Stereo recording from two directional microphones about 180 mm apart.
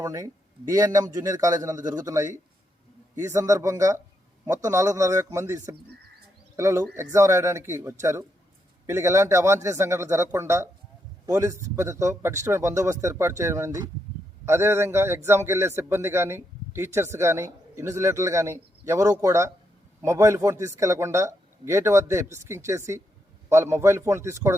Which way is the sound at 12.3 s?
15° right (ahead or behind).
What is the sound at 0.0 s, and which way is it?
A man's voice, 20° right (ahead or behind).